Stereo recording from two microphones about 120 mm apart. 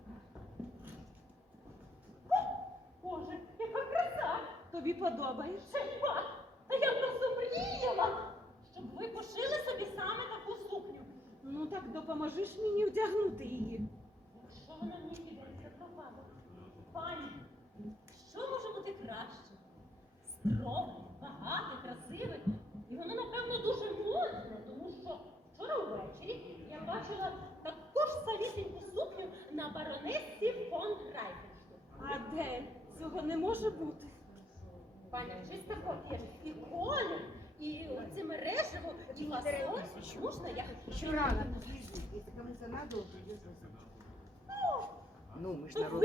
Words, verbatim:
Боже, яка краса! Тобі подобається? Ба! Та я просто мріяла, щоб ви пошили собі саме таку сукню. Ну так допоможеш мені вдягнути її. Якщо вона мені підеться, пропаду. Пані, що може бути краще? Скромне, багате, красиве. І воно, напевно, дуже модне, тому що вчора ввечері я бачила таку ж самісіньку сукню на баронесці фон Райфенштейн. А де? Цього не може бути. Пані, чиста копія. І колір, і оце мережево, і фасон. Можна я? Еще рано. Если кому-то надо, уже идет. Ну, мы ж народ.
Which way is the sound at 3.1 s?
15° right (ahead or behind).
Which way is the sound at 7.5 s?
25° right (ahead or behind).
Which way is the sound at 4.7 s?
25° right (ahead or behind).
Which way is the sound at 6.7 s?
20° right (ahead or behind).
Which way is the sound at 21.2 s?
25° right (ahead or behind).